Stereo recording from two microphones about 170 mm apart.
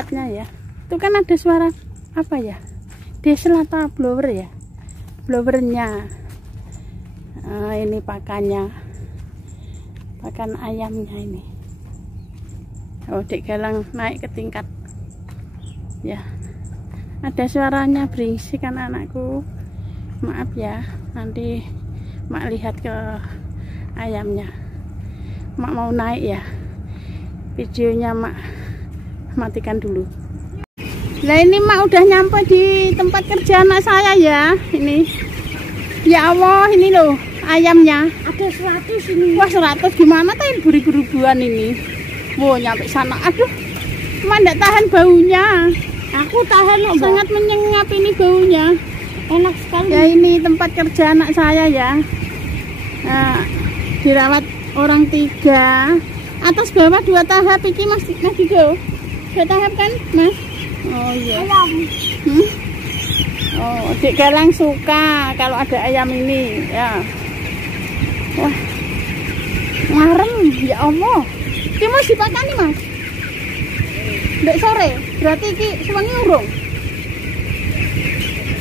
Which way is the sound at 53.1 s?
20° right (ahead or behind).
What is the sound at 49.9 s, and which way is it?
A woman's voice, 15° right (ahead or behind).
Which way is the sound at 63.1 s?
10° right (ahead or behind).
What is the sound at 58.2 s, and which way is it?
Speech, 45° right (ahead or behind).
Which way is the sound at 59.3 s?
45° right (ahead or behind).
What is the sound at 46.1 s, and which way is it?
Speech, 40° right (ahead or behind).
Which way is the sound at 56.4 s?
30° right (ahead or behind).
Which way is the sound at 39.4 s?
5° right (ahead or behind).